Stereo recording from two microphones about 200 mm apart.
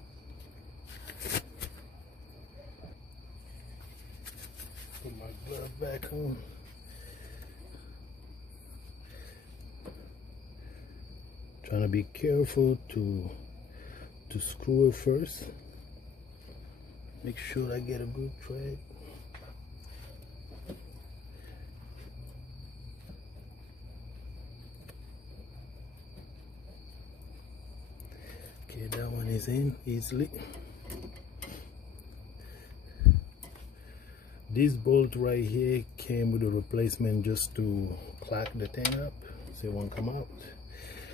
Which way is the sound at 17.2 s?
55° left (ahead or behind).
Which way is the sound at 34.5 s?
45° left (ahead or behind).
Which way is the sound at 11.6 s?
45° left (ahead or behind).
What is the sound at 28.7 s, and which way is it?
Speech, 50° left (ahead or behind).